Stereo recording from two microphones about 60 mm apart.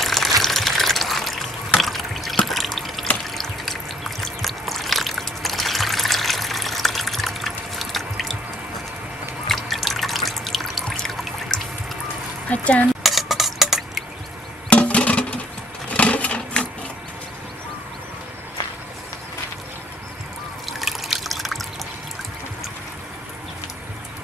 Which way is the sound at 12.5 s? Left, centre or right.
Left.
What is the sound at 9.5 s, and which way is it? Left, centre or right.
Music, centre.